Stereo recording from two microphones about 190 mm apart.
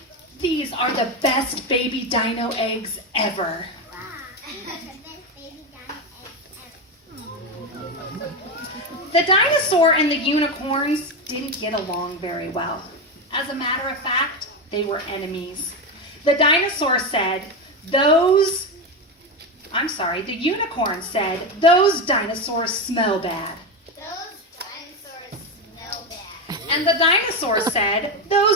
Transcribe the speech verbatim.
These are the best baby dino eggs ever. The dinosaur and the unicorns didn't get along very well. As a matter of fact, they were enemies. The dinosaur said, those, I'm sorry, the unicorn said, those dinosaurs smell bad. Those dinosaurs smell bad. And the dinosaur said, those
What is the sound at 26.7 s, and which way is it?
A woman's voice, 30° left (ahead or behind).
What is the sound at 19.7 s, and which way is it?
A woman's voice, 25° left (ahead or behind).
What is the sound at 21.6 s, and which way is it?
A woman's voice, 25° left (ahead or behind).